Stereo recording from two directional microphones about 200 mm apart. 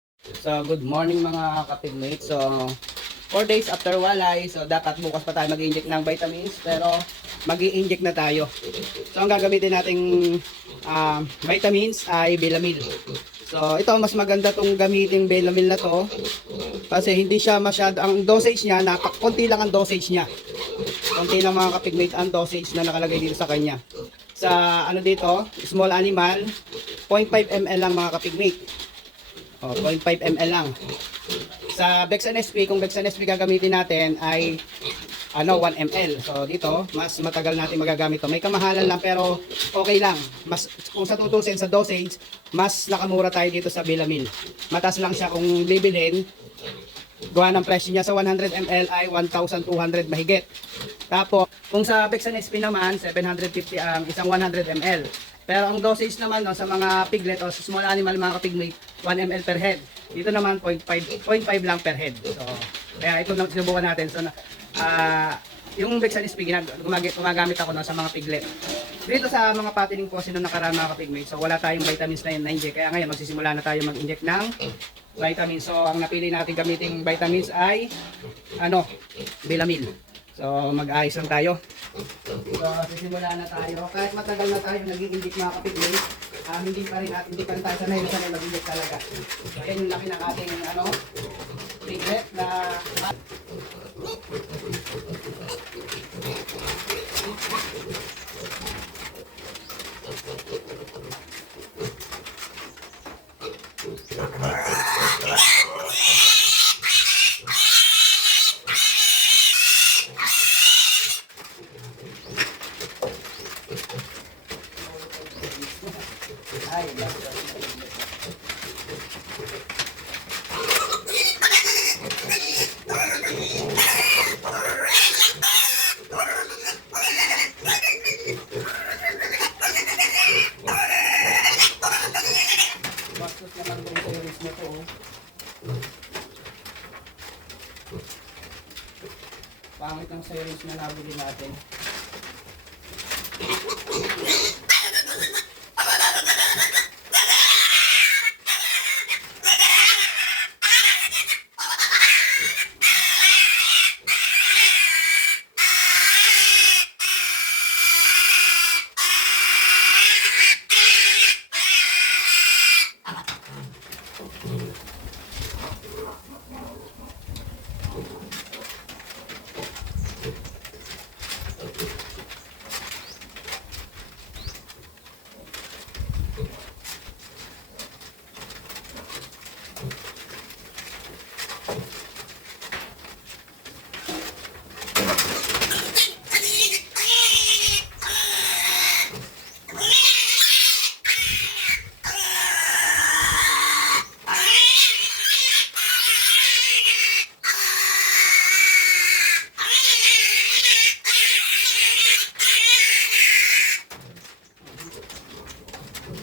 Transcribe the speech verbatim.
So, good morning mga ka-teammates. So, four days after walay, so dapat bukas pa tayo mag-inject ng vitamins, pero mag-i-inject na tayo. So, ang gagamitin nating uh, vitamins ay Belamil. So, ito mas maganda tong gamitin Belamil na to kasi hindi siya masyado, ang dosage niya, napakunti lang ang dosage niya. Kunti lang mga ka-teammates ang dosage na nakalagay dito sa kanya. Sa ano dito, small animal, zero point five milliliters lang mga ka-teammates. Oh, zero point five milliliters lang. Sa Bexan S P, kung Bexan S P gagamitin natin ay ano one milliliter. So dito, mas matagal natin magagamit to. May kamahalan lang pero okay lang. Mas kung sa tutusin sa dosage, mas nakamura tayo dito sa Belamil. Mataas lang siya kung bibilhin. Gawa ng presyo niya sa one hundred milliliters ay one thousand two hundred mahigit. Tapos, kung sa Bexan S P naman, seven hundred fifty ang isang one hundred milliliters. Pero ang dosage naman no, sa mga piglet o sa small animal mga kapiglet, one milliliter per head. Dito naman zero point five lang per head. So, kaya ito na sinubukan natin. So, uh, yung Bexan S P, gumagamit, gumagamit ako no, sa mga piglet. Dito sa mga patining po sino nakaraan mga kapiglet, so wala tayong vitamins na na-inject. Kaya ngayon magsisimula na tayo mag-inject ng vitamins. So, ang napili natin gamiting vitamins ay ano, Belamil. So, mag-ayos lang tayo. So, sisimula na tayo. Kahit matagal na tayo nag-i-inject mga kapiglet, uh, hindi pa rin hindi pa rin tayo sanay sanay mag-inject talaga. So, yan yung laki ng ating ano, piglet na Ay, bastos naman ng series na to. Pangit ng series na nabili natin.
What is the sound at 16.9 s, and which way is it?
Speech, 20° left (ahead or behind).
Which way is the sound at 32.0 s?
15° left (ahead or behind).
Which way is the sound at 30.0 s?
15° left (ahead or behind).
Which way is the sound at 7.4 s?
10° left (ahead or behind).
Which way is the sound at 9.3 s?
10° left (ahead or behind).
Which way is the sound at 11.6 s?
15° left (ahead or behind).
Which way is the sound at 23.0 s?
10° left (ahead or behind).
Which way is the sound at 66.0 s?
Centre (ahead or behind).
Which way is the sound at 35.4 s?
15° left (ahead or behind).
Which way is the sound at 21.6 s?
15° left (ahead or behind).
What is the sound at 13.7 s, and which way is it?
Speech, 15° left (ahead or behind).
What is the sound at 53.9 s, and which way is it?
Speech, centre (ahead or behind).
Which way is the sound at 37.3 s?
10° left (ahead or behind).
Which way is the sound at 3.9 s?
5° left (ahead or behind).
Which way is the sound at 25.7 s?
10° left (ahead or behind).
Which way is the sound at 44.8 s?
15° left (ahead or behind).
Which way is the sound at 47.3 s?
20° left (ahead or behind).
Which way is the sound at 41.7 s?
15° left (ahead or behind).